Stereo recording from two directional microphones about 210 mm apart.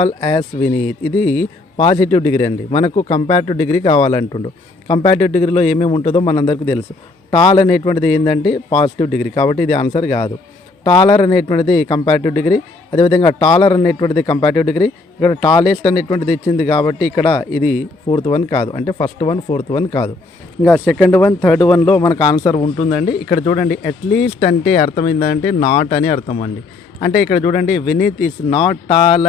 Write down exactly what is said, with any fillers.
As Vineet, ఇది positive degree అండి. మనకు కంపారిటివ్ డిగ్రీ కావాలంటుండు. కంపారిటివ్ డిగ్రీలో ఏమేమి ఉంటుందో మనందరికీ తెలుసు. టాల్ అనేటువంటిది ఏంటంటే పాజిటివ్ డిగ్రీ, కాబట్టి ఇది ఆన్సర్ కాదు. టాలర్ అనేటువంటిది కంపారిటివ్ డిగ్రీ, అదేవిధంగా టాలర్ అనేటువంటిది కంపారిటివ్ డిగ్రీ. ఇక్కడ టాలెస్ట్ అనేటువంటిది ఇచ్చింది కాబట్టి ఇక్కడ ఇది ఫోర్త్ వన్ కాదు, అంటే ఫస్ట్ వన్ ఫోర్త్ వన్ కాదు. ఇంకా సెకండ్ వన్ థర్డ్ వన్లో మనకు ఆన్సర్ ఉంటుందండి. ఇక్కడ చూడండి, అట్లీస్ట్ అంటే అర్థం ఏంటంటే నాట్ అని అర్థం అండి. అంటే ఇక్కడ చూడండి, వినీత్ ఈజ్ నాట్ టాలర్.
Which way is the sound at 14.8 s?
5° left (ahead or behind).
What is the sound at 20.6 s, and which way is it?
Speech, 5° left (ahead or behind).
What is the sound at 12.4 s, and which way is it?
A man's voice, 5° left (ahead or behind).